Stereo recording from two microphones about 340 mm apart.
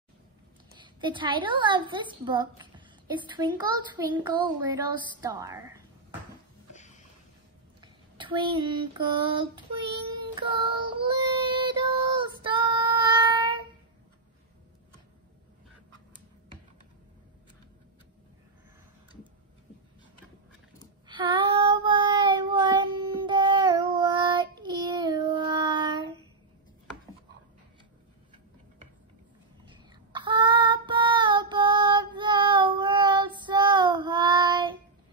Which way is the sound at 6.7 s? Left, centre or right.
Left.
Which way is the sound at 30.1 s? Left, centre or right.
Centre.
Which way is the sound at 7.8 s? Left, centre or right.
Centre.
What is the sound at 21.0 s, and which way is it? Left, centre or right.
Child singing, centre.